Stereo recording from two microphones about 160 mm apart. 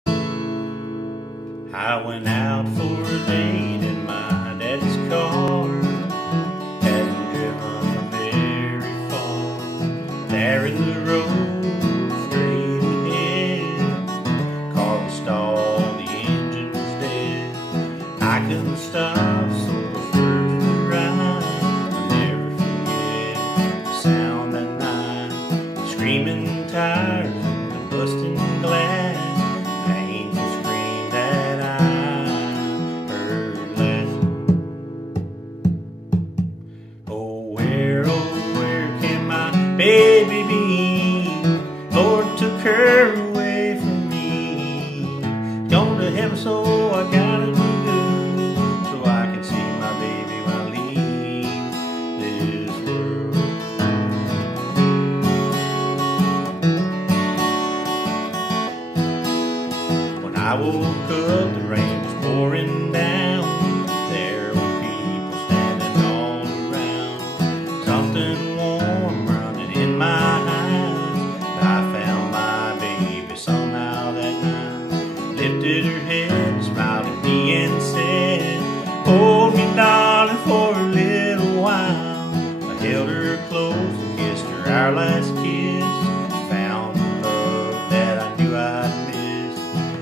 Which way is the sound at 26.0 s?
5° left (ahead or behind).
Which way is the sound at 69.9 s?
5° left (ahead or behind).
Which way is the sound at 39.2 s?
5° left (ahead or behind).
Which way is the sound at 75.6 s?
5° left (ahead or behind).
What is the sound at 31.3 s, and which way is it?
Music, centre (ahead or behind).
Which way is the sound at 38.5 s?
20° left (ahead or behind).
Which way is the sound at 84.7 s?
5° left (ahead or behind).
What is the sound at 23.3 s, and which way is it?
Music, 20° left (ahead or behind).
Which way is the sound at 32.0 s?
5° left (ahead or behind).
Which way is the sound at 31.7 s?
20° left (ahead or behind).